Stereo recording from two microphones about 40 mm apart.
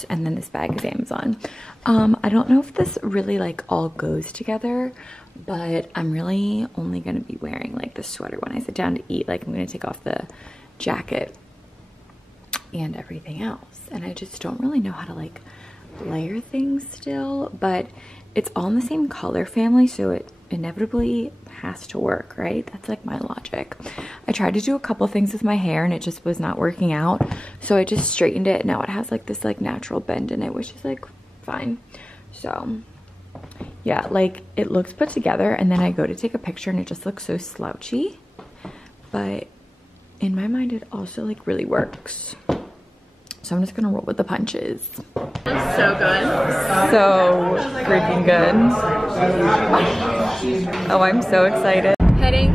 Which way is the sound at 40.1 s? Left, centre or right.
Centre.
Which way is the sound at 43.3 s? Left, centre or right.
Centre.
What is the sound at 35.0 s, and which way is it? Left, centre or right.
Speech, left.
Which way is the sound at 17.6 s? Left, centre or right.
Centre.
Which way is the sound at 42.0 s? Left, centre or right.
Left.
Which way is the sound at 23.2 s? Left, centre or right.
Centre.